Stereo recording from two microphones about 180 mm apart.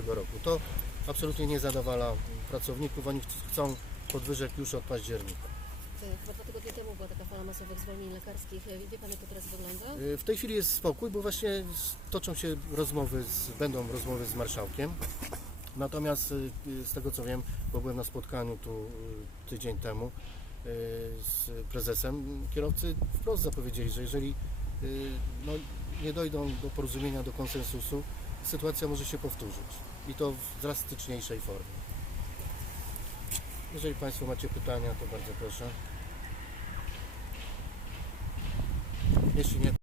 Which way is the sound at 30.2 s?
5° left (ahead or behind).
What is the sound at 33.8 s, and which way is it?
Speech, 5° left (ahead or behind).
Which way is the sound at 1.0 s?
5° left (ahead or behind).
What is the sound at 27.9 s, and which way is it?
Speech, 15° left (ahead or behind).